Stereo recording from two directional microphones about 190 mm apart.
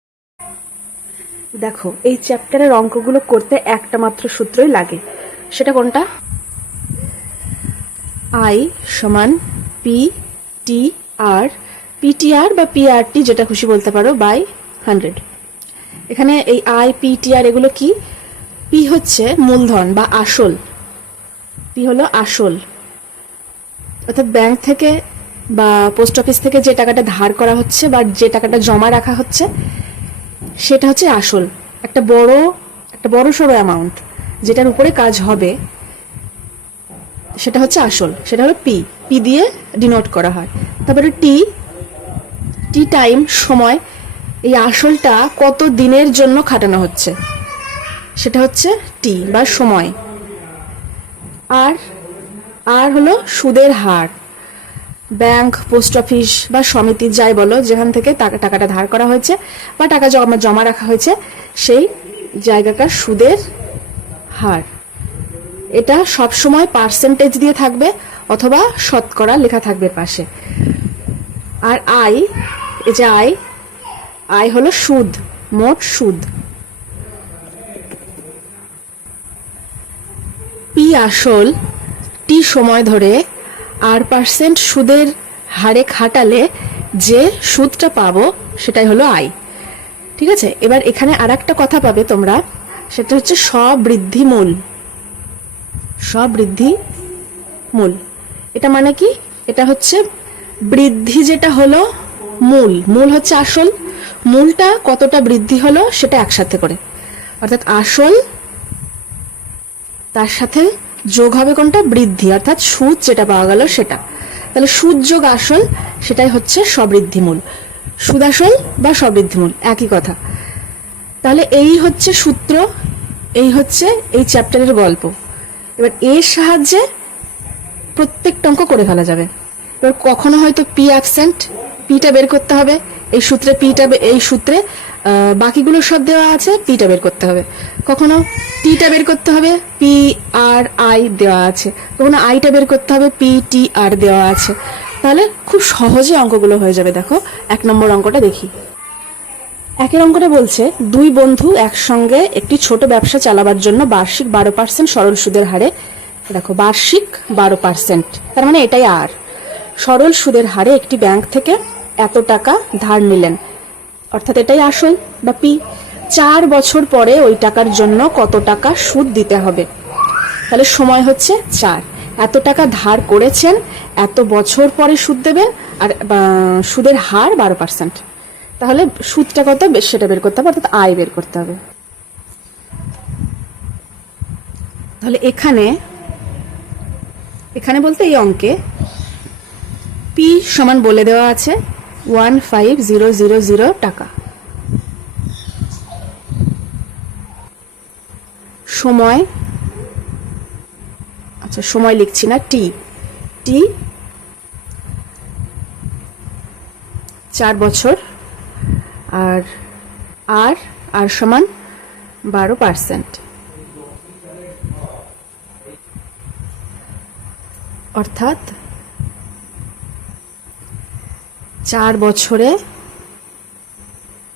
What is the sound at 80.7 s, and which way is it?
A woman's voice, 45° right (ahead or behind).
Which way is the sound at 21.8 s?
40° right (ahead or behind).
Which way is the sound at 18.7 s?
45° right (ahead or behind).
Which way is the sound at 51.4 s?
40° right (ahead or behind).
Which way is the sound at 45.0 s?
40° right (ahead or behind).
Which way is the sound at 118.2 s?
45° right (ahead or behind).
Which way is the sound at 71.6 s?
40° right (ahead or behind).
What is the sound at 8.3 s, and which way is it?
A woman's voice, 35° right (ahead or behind).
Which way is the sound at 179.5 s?
30° right (ahead or behind).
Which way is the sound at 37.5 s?
45° right (ahead or behind).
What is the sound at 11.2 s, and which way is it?
A woman's voice, 40° right (ahead or behind).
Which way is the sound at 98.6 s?
50° right (ahead or behind).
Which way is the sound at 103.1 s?
50° right (ahead or behind).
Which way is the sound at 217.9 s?
45° right (ahead or behind).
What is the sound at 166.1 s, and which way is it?
Speech, 25° right (ahead or behind).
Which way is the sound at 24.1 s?
40° right (ahead or behind).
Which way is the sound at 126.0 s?
50° right (ahead or behind).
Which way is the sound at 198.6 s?
50° right (ahead or behind).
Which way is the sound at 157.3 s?
25° right (ahead or behind).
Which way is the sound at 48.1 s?
45° right (ahead or behind).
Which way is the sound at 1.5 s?
5° right (ahead or behind).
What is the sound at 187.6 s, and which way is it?
A woman's voice, 45° right (ahead or behind).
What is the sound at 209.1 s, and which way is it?
A woman's voice, 45° right (ahead or behind).